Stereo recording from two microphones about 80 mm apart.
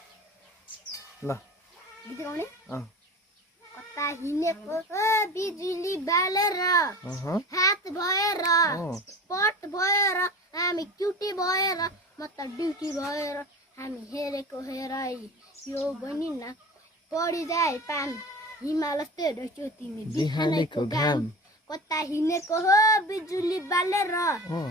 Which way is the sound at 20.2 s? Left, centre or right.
Left.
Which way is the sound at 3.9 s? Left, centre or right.
Left.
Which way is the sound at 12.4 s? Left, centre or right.
Left.